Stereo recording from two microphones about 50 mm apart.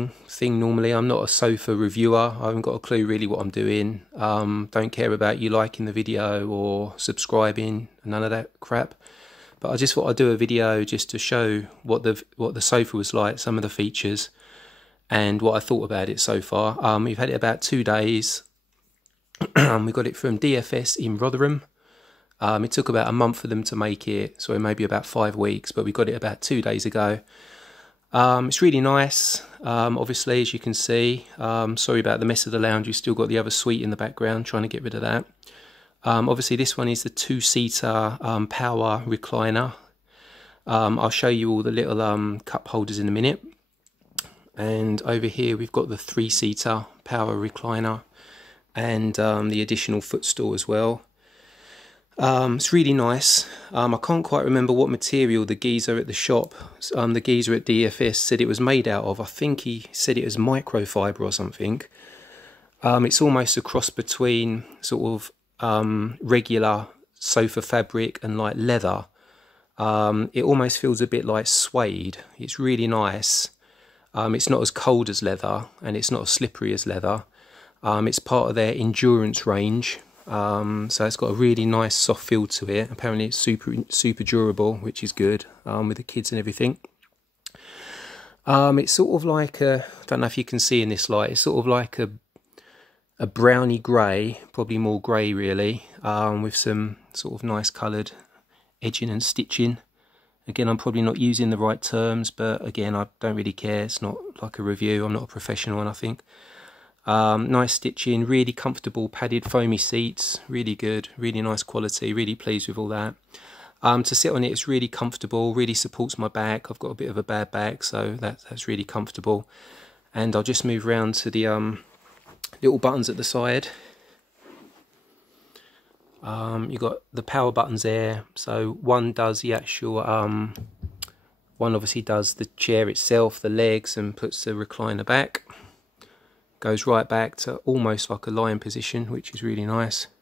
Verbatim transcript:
thing normally. I'm not a sofa reviewer. I haven't got a clue really what I'm doing. Um, don't care about you liking the video or subscribing, none of that crap. But I just thought I'd do a video just to show what the what the sofa was like, some of the features, and what I thought about it so far. Um, we've had it about two days. We got it from D F S in Rotherham. Um, it took about a month for them to make it, so maybe about five weeks, but we got it about two days ago. Um, it's really nice, um, obviously, as you can see. Um, sorry about the mess of the lounge. You've still got the other suite in the background, trying to get rid of that. Um, obviously, this one is the two-seater um, power recliner. Um, I'll show you all the little um, cup holders in a minute. And over here, we've got the three-seater power recliner and um, the additional footstool as well. Um, it's really nice. Um, I can't quite remember what material the geezer at the shop, um, the geezer at D F S said it was made out of. I think he said it was microfiber or something. Um, it's almost a cross between sort of um, regular sofa fabric and like leather. Um, it almost feels a bit like suede. It's really nice. Um, it's not as cold as leather and it's not as slippery as leather. Um, it's part of their endurance range. Um, so it's got a really nice soft feel to it. Apparently it's super super durable, which is good, um, with the kids and everything. Um, it's sort of like a, I don't know if you can see in this light, it's sort of like a a browny grey, probably more grey really, um, with some sort of nice coloured edging and stitching. Again, I'm probably not using the right terms, but again, I don't really care. It's not like a review. I'm not a professional, and I think. Um, nice stitching, really comfortable padded foamy seats, really good, really nice quality, really pleased with all that. Um, to sit on it, it's really comfortable, really supports my back. I've got a bit of a bad back, so that, that's really comfortable. And I'll just move around to the um, little buttons at the side. Um, you've got the power buttons there, so one does the actual, um, one obviously does the chair itself, the legs, and puts the recliner back. Goes right back to almost like a lying position, which is really nice.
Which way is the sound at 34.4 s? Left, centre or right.
Centre.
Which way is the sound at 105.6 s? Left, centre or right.
Centre.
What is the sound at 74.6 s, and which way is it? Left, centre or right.
Speech, centre.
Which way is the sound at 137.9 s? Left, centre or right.
Centre.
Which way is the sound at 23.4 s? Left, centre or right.
Centre.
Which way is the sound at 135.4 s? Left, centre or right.
Centre.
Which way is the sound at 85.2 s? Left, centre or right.
Left.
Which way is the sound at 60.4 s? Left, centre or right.
Left.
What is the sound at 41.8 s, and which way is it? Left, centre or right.
Speech, centre.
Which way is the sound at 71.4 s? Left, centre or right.
Centre.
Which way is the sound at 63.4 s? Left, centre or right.
Centre.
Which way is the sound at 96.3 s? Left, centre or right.
Left.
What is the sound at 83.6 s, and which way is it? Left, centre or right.
Speech, left.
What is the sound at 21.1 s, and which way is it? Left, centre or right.
Speech, right.